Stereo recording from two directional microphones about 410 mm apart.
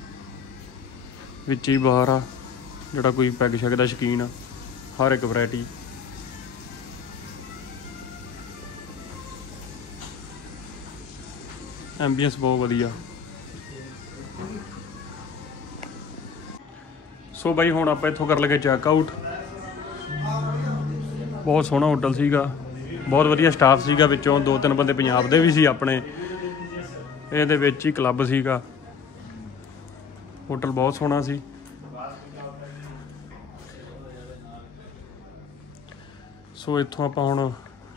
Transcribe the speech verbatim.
विच ही बाहर आ जिहड़ा कोई पैग शैग दा शौकीन आ हर एक वैरायटी। एंबीएंस बहुत वधिया। सो बई हुण आपां इत्थों कर लगे चैकआउट। बहुत सोहना होटल सीगा, बहुत वधिया स्टाफ सीगा। विचों दो तीन बंदे पंजाब दे भी सी अपने। इहदे विच ही क्लब सीगा। होटल बहुत सोहना सी। सो इत्थों आपां हुण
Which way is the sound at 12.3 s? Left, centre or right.
Left.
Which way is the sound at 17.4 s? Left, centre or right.
Centre.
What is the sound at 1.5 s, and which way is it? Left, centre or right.
Speech, centre.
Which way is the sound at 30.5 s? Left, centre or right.
Centre.